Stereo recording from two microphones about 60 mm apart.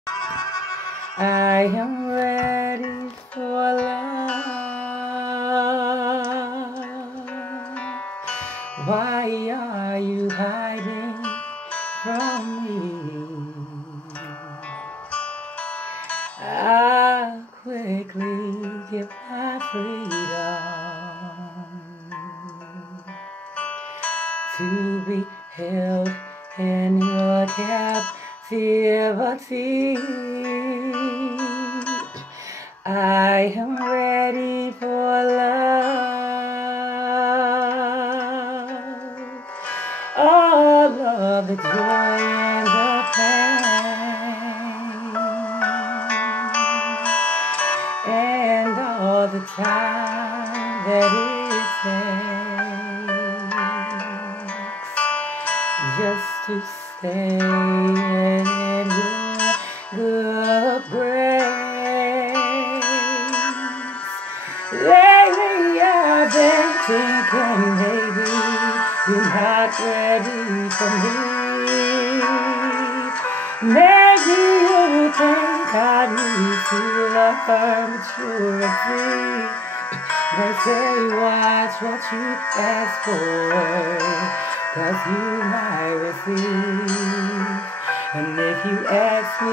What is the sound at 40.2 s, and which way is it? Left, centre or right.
Music, right.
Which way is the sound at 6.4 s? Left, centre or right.
Right.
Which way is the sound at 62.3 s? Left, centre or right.
Left.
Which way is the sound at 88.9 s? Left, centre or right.
Right.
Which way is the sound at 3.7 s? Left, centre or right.
Left.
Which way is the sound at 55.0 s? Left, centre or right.
Left.